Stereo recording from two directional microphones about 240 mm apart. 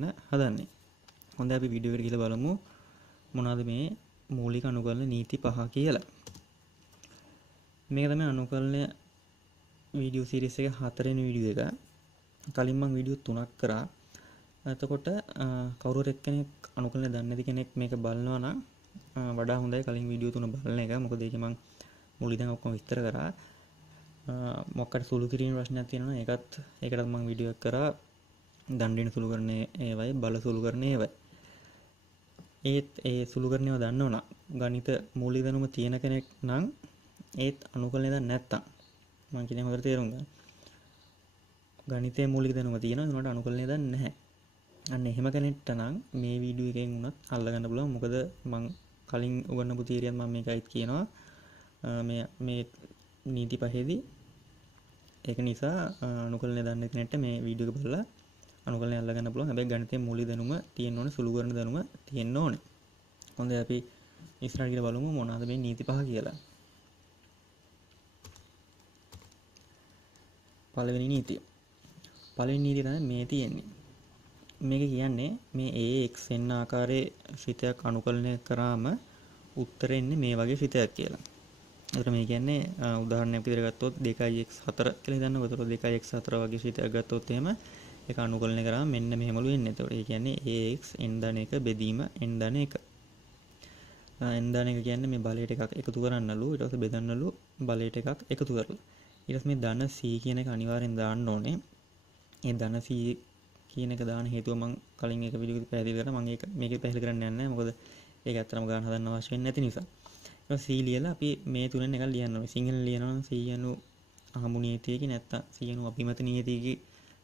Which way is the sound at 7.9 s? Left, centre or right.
Right.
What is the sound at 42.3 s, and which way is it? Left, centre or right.
Speech, right.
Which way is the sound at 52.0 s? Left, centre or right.
Right.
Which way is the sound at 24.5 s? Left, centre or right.
Right.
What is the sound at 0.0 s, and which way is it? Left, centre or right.
Speech, right.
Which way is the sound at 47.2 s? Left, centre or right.
Right.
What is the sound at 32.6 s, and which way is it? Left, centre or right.
Speech, right.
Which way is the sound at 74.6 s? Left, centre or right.
Right.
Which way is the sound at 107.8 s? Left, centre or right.
Right.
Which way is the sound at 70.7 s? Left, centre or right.
Centre.